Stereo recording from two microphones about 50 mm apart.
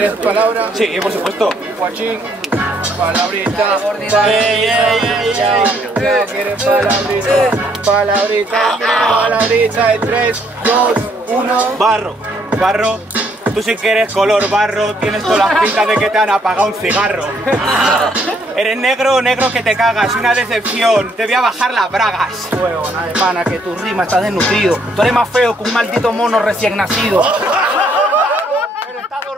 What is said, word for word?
Palabra. Sí, por supuesto. Guachín. Palabrita. Palabrita. ¿Quieres palabrita? Palabrita. Palabrita de tres, dos, uno. Barro. Barro. Tú sí que eres color barro, tienes todas las pintas de que te han apagado un cigarro. Eres negro, negro que te cagas, una decepción, te voy a bajar las bragas. Fuego, nada de pana, que tu rima está desnutrido. Tú eres más feo que un maldito mono recién nacido.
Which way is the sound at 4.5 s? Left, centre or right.
Centre.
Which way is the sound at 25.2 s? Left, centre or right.
Centre.